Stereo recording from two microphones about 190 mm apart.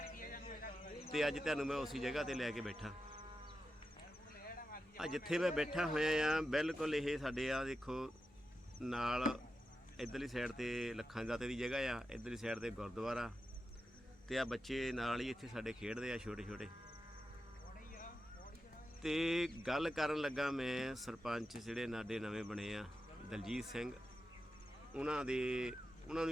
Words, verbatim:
ਤੇ ਅੱਜ ਤੁਹਾਨੂੰ ਮੈਂ ਉਸੇ ਜਗ੍ਹਾ ਤੇ ਲੈ ਕੇ ਬੈਠਾ। ਆ ਜਿੱਥੇ ਮੈਂ ਬੈਠਾ ਹੋਇਆ ਆ ਬਿਲਕੁਲ ਇਹ ਸਾਡੇ ਆ ਦੇਖੋ ਨਾਲ ਇੱਧਰਲੀ ਸਾਈਡ ਤੇ ਲੱਖਾਂ ਦਾਤੇ ਦੀ ਜਗ੍ਹਾ ਆ, ਇੱਧਰਲੀ ਸਾਈਡ ਤੇ ਗੁਰਦੁਆਰਾ, ਤੇ ਆ ਬੱਚੇ ਨਾਲ ਹੀ ਇੱਥੇ ਸਾਡੇ ਖੇਡਦੇ ਆ ਛੋਟੇ ਛੋਟੇ। ਤੇ ਗੱਲ ਕਰਨ ਲੱਗਾ ਮੈਂ ਸਰਪੰਚ ਜਿਹੜੇ ਸਾਡੇ ਨਵੇਂ ਬਣੇ ਆ ਦਲਜੀਤ ਸਿੰਘ, ਉਹਨਾਂ ਦੇ ਉਹਨਾਂ ਨੂੰ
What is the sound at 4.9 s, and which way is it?
A man's voice, centre (ahead or behind).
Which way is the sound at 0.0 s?
50° left (ahead or behind).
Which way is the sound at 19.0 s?
Centre (ahead or behind).